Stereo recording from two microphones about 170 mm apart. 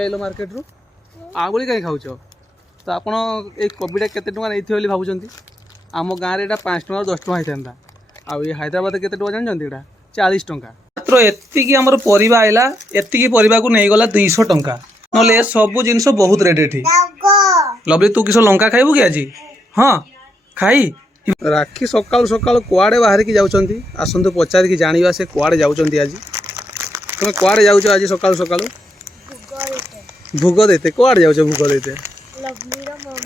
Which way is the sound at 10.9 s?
15° right (ahead or behind).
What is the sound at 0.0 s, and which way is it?
Speech, 5° left (ahead or behind).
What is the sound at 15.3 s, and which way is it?
Speech, 10° right (ahead or behind).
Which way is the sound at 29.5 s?
10° right (ahead or behind).